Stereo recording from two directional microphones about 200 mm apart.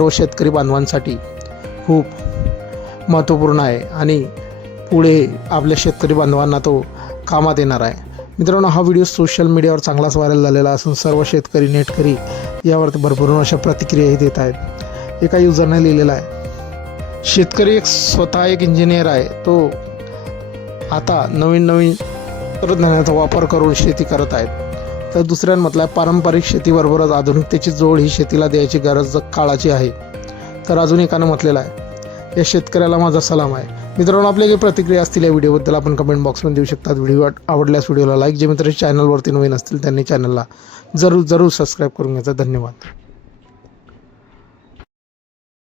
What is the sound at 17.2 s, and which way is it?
Speech, 40° left (ahead or behind).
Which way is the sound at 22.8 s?
40° left (ahead or behind).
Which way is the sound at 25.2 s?
25° left (ahead or behind).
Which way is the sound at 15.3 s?
40° left (ahead or behind).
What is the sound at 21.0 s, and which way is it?
Speech, 40° left (ahead or behind).